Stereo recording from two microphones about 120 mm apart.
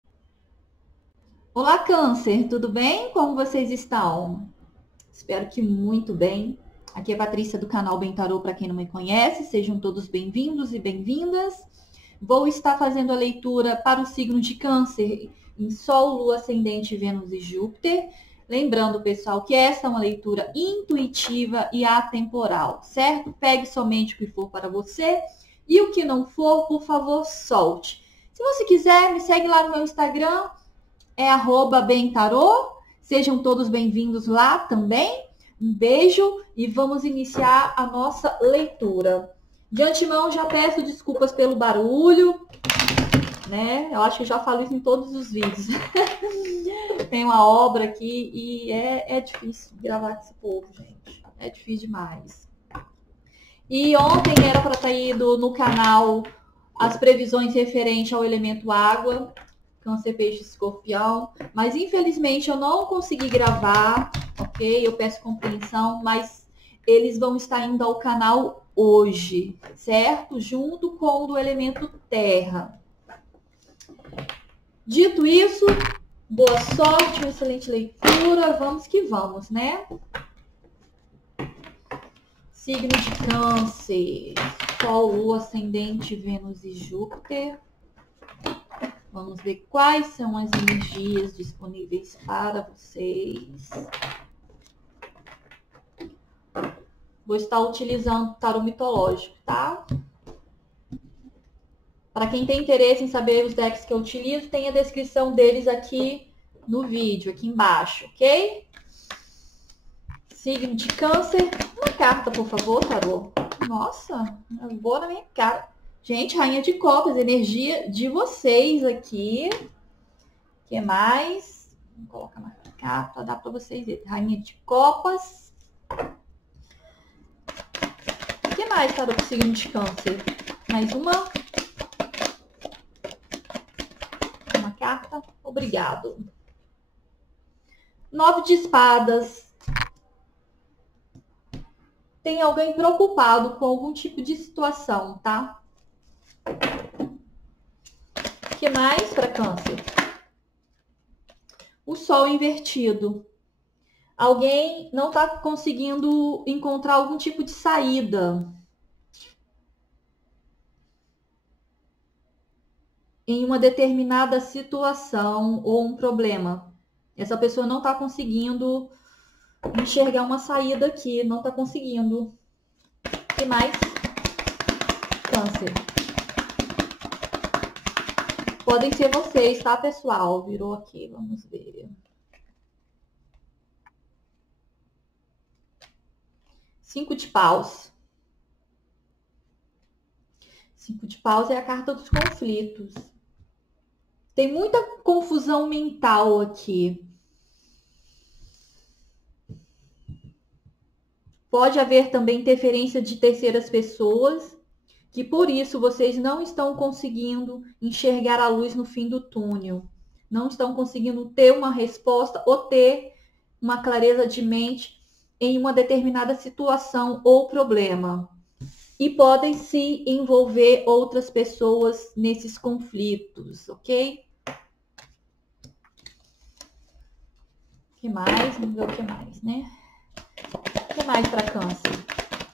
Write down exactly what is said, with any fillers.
Olá, Câncer, tudo bem? Como vocês estão? Espero que muito bem. Aqui é a Patrícia do canal Bem Tarô, para quem não me conhece, sejam todos bem-vindos e bem-vindas. Vou estar fazendo a leitura para o signo de Câncer em Sol, Lua, Ascendente, Vênus e Júpiter. Lembrando, pessoal, que essa é uma leitura intuitiva e atemporal, certo? Pegue somente o que for para você e o que não for, por favor, solte. Se você quiser, me segue lá no meu Instagram, é arroba bemtarô. Sejam todos bem-vindos lá também. Um beijo e vamos iniciar a nossa leitura. De antemão, já peço desculpas pelo barulho, né? Eu acho que eu já falo isso em todos os vídeos. Tem uma obra aqui e é, é difícil gravar com esse povo, gente. É difícil demais. E ontem era para estar ido no canal as previsões referentes ao elemento água, Câncer, Peixe, Escorpião, mas infelizmente eu não consegui gravar, ok? Eu peço compreensão, mas eles vão estar indo ao canal hoje, certo? Junto com o do elemento terra. Dito isso, boa sorte, uma excelente leitura, vamos que vamos, né? Signo de Câncer, Sol, Lua, Ascendente, Vênus e Júpiter. Vamos ver quais são as energias disponíveis para vocês. Vou estar utilizando tarô mitológico, tá? Para quem tem interesse em saber os decks que eu utilizo, tem a descrição deles aqui no vídeo, aqui embaixo, ok? Signo de Câncer. Uma carta, por favor, tarô. Nossa, boa na minha cara. Gente, Rainha de Copas, energia de vocês aqui. O que mais? Vou colocar na capa, dá para vocês verem. Rainha de Copas. O que mais, tarô, pro signo de Câncer? Mais uma. Uma carta. Obrigado. Nove de espadas. Tem alguém preocupado com algum tipo de situação, tá? O que mais para Câncer? O Sol invertido. Alguém não está conseguindo encontrar algum tipo de saída em uma determinada situação ou um problema. Essa pessoa não está conseguindo enxergar uma saída aqui, não está conseguindo. O que mais? Câncer. Podem ser vocês, tá, pessoal? Virou aqui, vamos ver. Cinco de paus. Cinco de paus é a carta dos conflitos. Tem muita confusão mental aqui. Pode haver também interferência de terceiras pessoas, que por isso vocês não estão conseguindo enxergar a luz no fim do túnel. Não estão conseguindo ter uma resposta ou ter uma clareza de mente em uma determinada situação ou problema. E podem se envolver outras pessoas nesses conflitos, ok? O que mais? Vamos ver o que mais, né? O que mais para Câncer?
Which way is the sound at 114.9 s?
35° left (ahead or behind).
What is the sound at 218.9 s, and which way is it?
A woman's voice, 25° left (ahead or behind).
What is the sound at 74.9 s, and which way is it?
Speech, 30° left (ahead or behind).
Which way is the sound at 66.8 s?
35° left (ahead or behind).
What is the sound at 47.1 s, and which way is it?
A woman's voice, 35° left (ahead or behind).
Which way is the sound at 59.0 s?
25° left (ahead or behind).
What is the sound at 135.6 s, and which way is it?
A woman's voice, 30° left (ahead or behind).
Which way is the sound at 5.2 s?
25° left (ahead or behind).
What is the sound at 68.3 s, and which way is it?
Speech, centre (ahead or behind).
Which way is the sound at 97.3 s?
30° left (ahead or behind).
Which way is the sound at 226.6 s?
25° left (ahead or behind).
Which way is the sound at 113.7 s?
30° left (ahead or behind).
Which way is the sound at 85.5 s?
35° left (ahead or behind).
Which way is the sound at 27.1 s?
25° left (ahead or behind).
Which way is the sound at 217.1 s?
Centre (ahead or behind).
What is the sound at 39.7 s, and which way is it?
A woman's voice, 30° left (ahead or behind).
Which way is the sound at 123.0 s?
30° left (ahead or behind).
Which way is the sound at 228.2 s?
20° left (ahead or behind).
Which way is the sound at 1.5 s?
30° left (ahead or behind).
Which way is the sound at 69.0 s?
30° left (ahead or behind).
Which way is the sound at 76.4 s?
Centre (ahead or behind).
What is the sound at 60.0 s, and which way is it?
A woman's voice, 30° left (ahead or behind).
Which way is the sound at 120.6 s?
25° left (ahead or behind).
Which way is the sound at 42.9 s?
5° left (ahead or behind).